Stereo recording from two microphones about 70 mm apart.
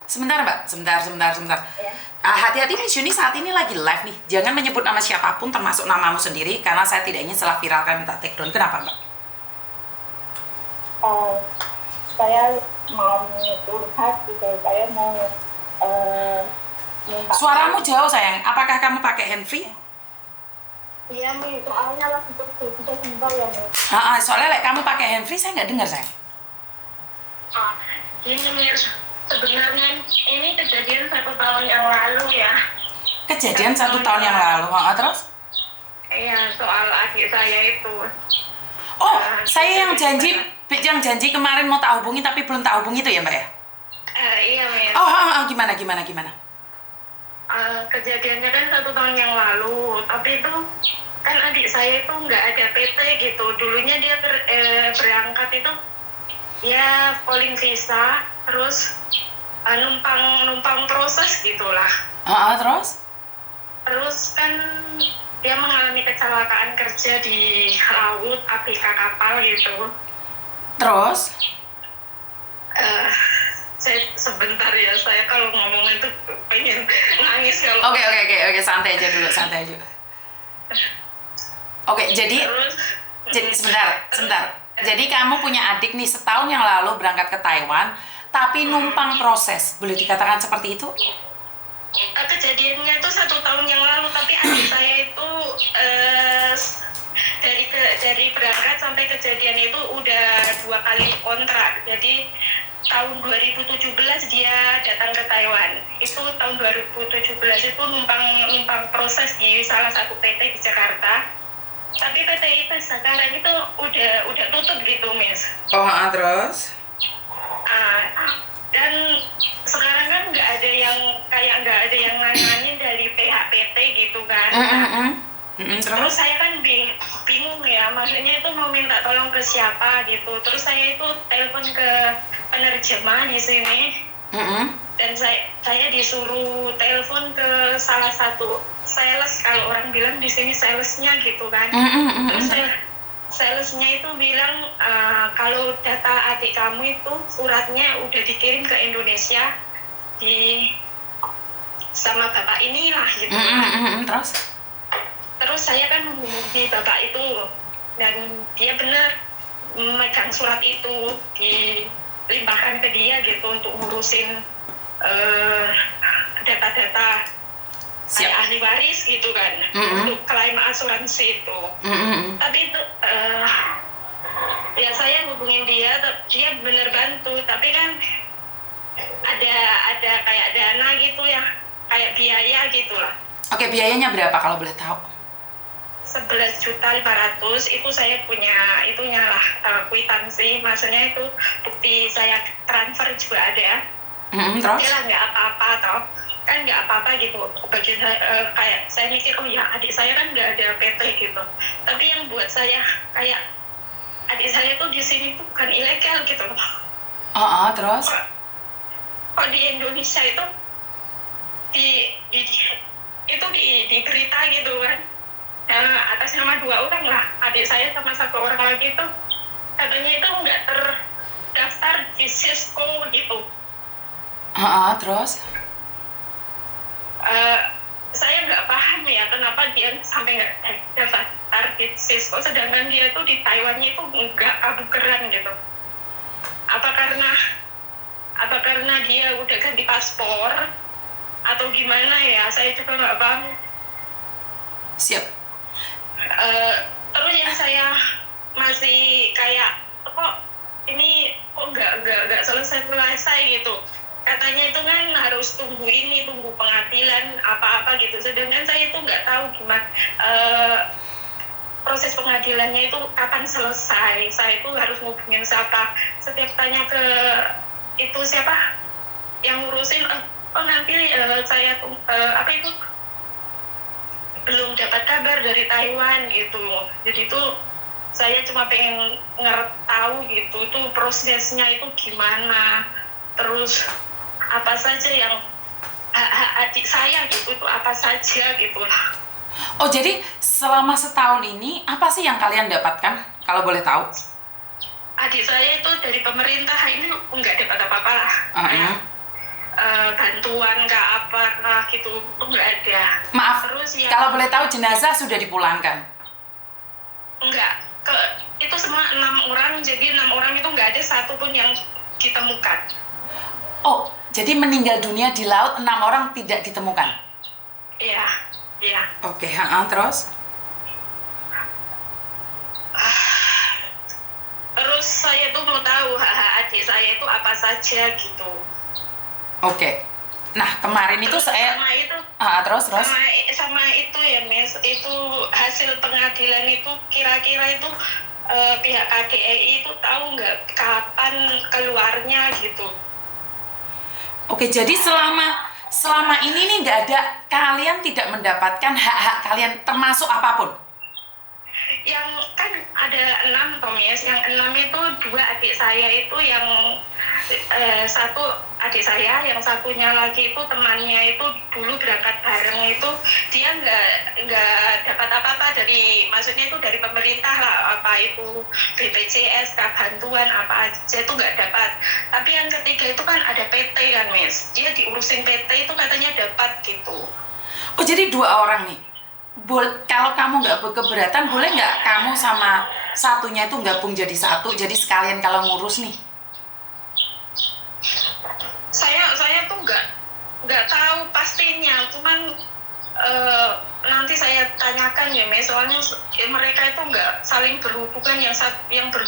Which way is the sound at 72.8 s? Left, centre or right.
Right.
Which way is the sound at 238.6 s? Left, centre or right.
Right.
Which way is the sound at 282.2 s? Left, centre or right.
Right.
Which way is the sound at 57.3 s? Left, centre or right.
Right.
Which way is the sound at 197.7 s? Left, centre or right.
Right.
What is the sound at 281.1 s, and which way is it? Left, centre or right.
A woman's voice, right.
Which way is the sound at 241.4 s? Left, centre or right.
Right.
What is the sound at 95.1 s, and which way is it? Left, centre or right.
Female singing, right.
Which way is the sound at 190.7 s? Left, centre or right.
Right.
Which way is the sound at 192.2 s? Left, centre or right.
Left.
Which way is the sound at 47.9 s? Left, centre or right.
Right.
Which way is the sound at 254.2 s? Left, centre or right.
Right.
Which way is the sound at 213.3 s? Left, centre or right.
Right.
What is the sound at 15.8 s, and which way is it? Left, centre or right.
A woman's voice, centre.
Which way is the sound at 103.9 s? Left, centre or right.
Right.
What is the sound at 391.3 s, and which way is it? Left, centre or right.
A woman's voice, right.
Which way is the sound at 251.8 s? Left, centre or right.
Right.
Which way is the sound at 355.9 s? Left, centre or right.
Right.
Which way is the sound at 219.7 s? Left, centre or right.
Right.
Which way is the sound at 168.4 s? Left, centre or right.
Right.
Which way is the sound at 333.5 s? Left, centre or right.
Right.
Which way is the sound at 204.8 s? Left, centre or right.
Right.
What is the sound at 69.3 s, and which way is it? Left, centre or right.
A woman's voice, right.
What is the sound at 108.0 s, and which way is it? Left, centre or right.
A woman's voice, right.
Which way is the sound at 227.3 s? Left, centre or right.
Right.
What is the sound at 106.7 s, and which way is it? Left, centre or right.
A man's voice, left.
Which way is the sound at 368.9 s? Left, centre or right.
Right.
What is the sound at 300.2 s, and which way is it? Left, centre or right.
A woman's voice, right.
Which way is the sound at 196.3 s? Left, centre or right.
Right.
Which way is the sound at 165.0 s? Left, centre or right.
Right.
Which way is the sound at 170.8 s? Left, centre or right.
Right.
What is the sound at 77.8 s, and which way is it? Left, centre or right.
A woman's voice, centre.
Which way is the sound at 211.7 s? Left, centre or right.
Right.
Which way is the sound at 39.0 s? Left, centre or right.
Centre.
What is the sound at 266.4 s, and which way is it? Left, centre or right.
A woman's voice, right.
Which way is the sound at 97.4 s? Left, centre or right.
Right.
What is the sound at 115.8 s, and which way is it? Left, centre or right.
Speech, centre.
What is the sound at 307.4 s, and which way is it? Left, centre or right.
A woman's voice, right.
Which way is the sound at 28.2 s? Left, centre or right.
Right.